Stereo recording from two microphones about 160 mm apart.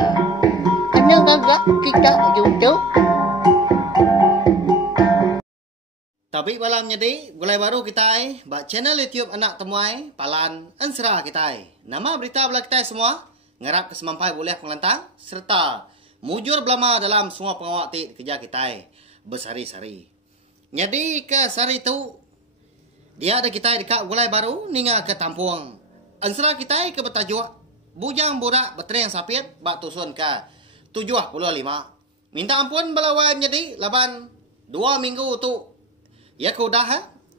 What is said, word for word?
Anyaga kita YouTube. Tapi malam jadi, mulai baru kita buat channel YouTube anak temuai Palan Ansra kita. Nama berita belah kita semua ngarap kesemampai boleh pengelantang serta mujur belama dalam semua pengawal ti kerja kita bersari-sari. Jadi ke sari tu dia ada kita dekat mulai baru ninga ke Tampung Ansra kita ke bertajuk bujang budak bertering sapit bak tusun ke tujuh puluh lima. Minta ampun belawai menjadi laban dua minggu tu ya ku dah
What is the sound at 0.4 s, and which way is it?
Music, 25° right (ahead or behind).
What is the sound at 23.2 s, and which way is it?
Speech, 40° right (ahead or behind).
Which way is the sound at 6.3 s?
40° right (ahead or behind).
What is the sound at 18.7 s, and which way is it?
Speech, 40° right (ahead or behind).